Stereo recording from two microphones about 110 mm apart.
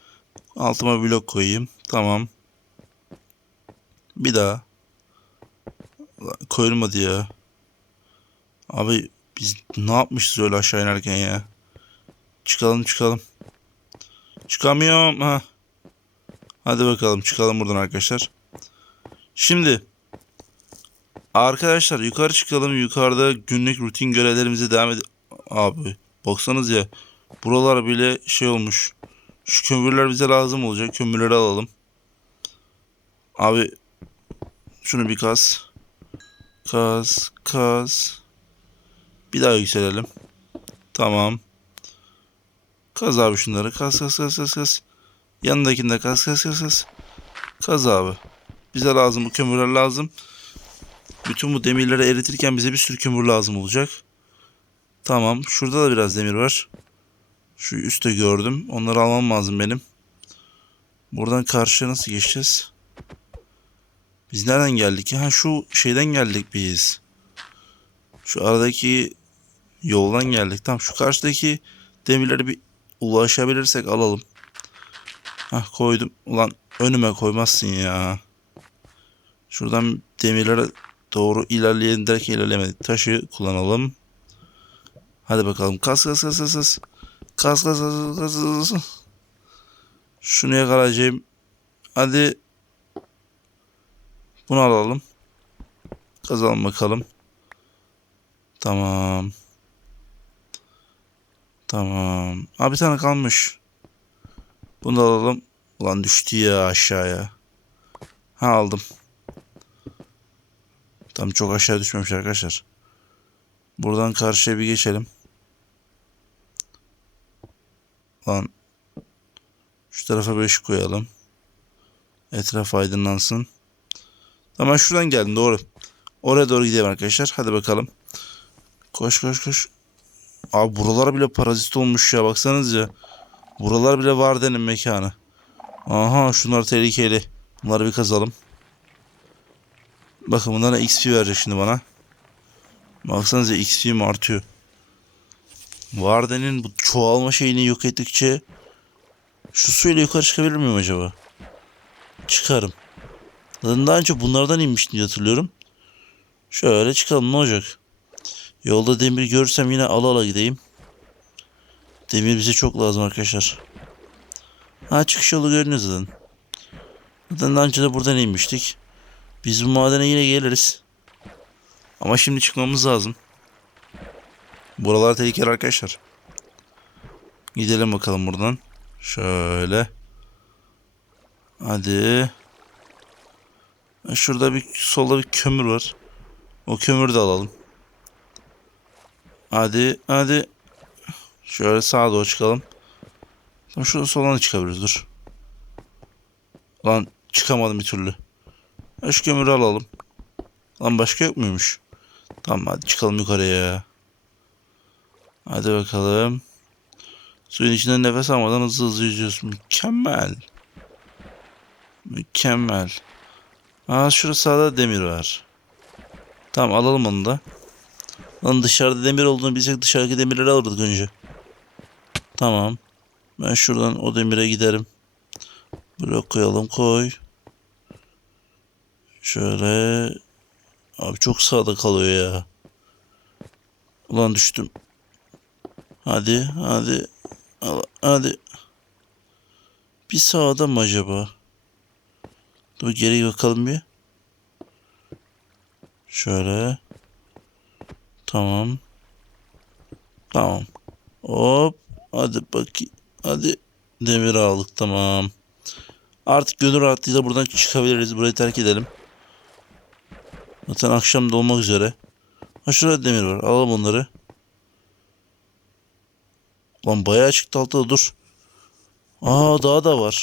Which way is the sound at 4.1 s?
25° left (ahead or behind).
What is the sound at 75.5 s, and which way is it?
Speech, 30° left (ahead or behind).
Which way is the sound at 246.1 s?
50° left (ahead or behind).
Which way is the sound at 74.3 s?
Centre (ahead or behind).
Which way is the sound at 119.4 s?
30° left (ahead or behind).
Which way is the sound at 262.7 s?
50° left (ahead or behind).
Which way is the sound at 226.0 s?
50° left (ahead or behind).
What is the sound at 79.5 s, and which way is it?
Speech, 30° left (ahead or behind).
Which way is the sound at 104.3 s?
30° left (ahead or behind).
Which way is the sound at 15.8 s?
Centre (ahead or behind).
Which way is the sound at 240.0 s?
50° left (ahead or behind).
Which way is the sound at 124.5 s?
30° left (ahead or behind).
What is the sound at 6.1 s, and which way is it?
Speech, 25° left (ahead or behind).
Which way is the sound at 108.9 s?
Centre (ahead or behind).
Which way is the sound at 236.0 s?
50° left (ahead or behind).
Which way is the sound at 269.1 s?
50° left (ahead or behind).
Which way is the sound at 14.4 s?
25° left (ahead or behind).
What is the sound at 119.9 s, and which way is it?
Speech, 35° left (ahead or behind).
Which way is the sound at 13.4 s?
Centre (ahead or behind).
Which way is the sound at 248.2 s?
45° left (ahead or behind).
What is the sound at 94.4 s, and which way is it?
Speech, 30° left (ahead or behind).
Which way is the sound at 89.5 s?
25° left (ahead or behind).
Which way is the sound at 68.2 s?
30° left (ahead or behind).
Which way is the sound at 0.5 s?
25° left (ahead or behind).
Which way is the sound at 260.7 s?
50° left (ahead or behind).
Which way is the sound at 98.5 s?
30° left (ahead or behind).